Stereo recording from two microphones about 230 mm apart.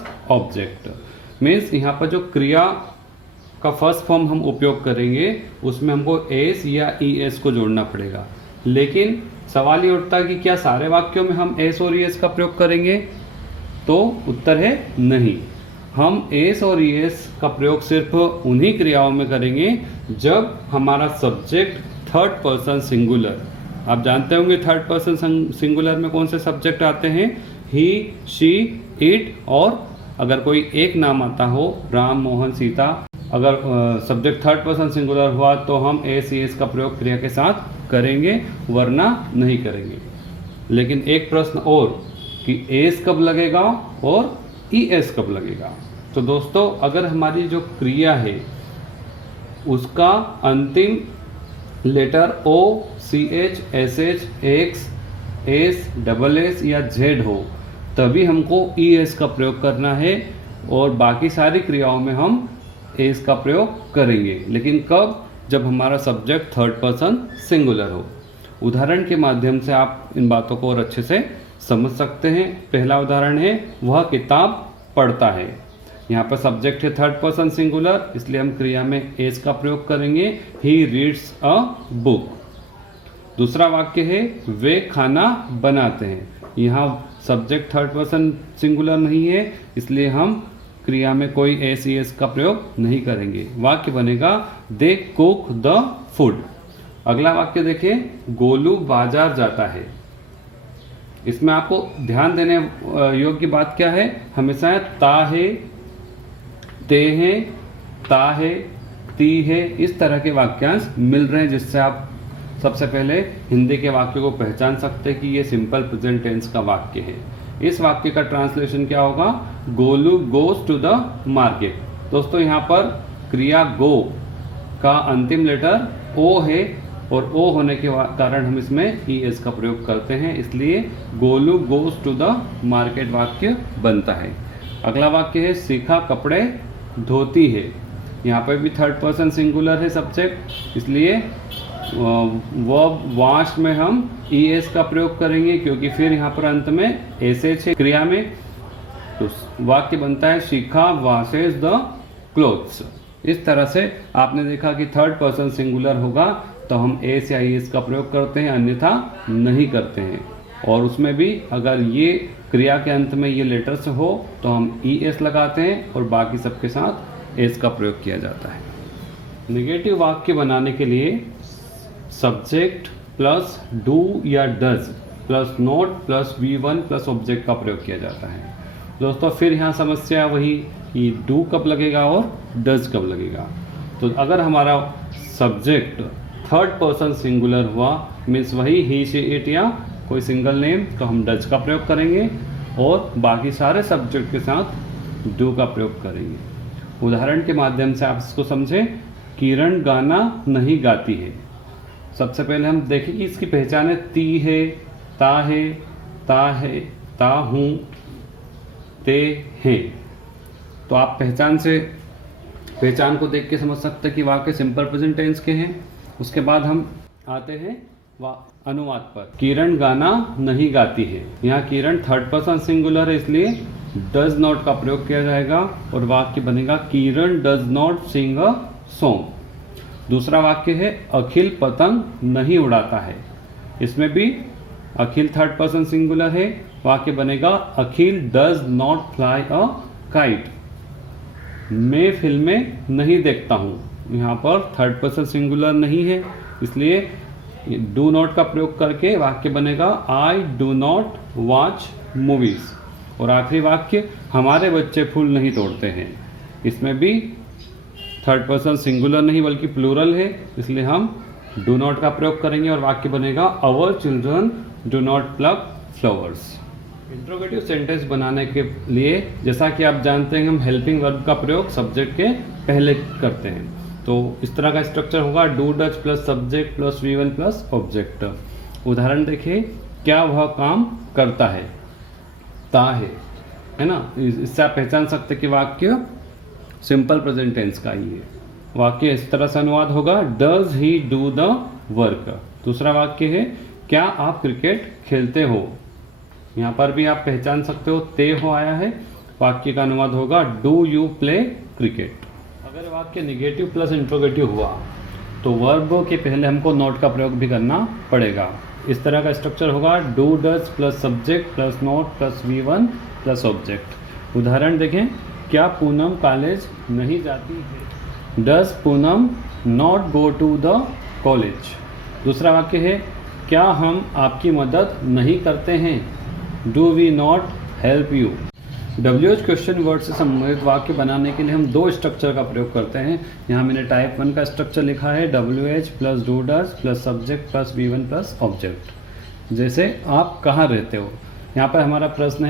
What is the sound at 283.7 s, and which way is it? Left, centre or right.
Speech, right.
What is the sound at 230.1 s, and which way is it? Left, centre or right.
A man's voice, right.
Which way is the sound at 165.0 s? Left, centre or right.
Right.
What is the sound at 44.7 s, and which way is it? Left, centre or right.
A man's voice, right.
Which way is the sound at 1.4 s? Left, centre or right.
Right.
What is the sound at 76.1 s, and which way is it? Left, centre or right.
Speech, right.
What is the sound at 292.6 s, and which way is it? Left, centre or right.
Speech, right.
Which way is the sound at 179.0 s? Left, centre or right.
Right.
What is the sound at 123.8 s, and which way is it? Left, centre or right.
Speech, right.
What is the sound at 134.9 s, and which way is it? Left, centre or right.
Speech, right.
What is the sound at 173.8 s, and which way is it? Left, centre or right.
Speech, right.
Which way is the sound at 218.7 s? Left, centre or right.
Right.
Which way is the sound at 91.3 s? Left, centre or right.
Right.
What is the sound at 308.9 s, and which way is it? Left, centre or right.
A man's voice, right.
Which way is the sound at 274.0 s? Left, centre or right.
Right.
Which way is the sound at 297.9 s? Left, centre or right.
Right.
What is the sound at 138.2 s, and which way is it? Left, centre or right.
Speech, right.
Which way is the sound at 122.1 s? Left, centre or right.
Right.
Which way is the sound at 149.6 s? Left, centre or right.
Right.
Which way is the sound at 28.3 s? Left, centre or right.
Right.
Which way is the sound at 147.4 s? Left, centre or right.
Right.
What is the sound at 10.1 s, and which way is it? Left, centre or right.
Speech, right.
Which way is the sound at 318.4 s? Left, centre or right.
Right.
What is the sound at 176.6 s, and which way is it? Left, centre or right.
Speech, right.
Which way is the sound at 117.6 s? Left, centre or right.
Right.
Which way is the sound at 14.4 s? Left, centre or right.
Right.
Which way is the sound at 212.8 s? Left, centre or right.
Right.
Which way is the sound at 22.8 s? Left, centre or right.
Right.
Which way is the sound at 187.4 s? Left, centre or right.
Right.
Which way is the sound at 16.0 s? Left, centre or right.
Right.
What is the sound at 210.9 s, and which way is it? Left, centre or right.
Speech, right.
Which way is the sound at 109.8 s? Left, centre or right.
Right.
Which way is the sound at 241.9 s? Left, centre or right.
Right.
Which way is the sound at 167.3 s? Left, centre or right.
Right.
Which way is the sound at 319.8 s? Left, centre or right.
Right.